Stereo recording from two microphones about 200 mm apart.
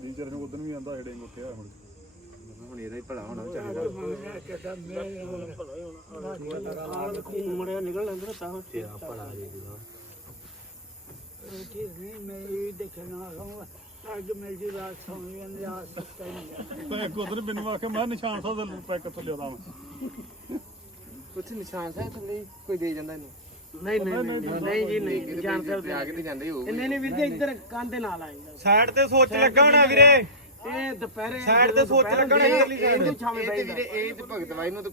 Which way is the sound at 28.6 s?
55° right (ahead or behind).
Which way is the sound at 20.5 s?
25° right (ahead or behind).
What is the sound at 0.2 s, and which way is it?
Speech, 20° right (ahead or behind).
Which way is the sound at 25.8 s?
15° right (ahead or behind).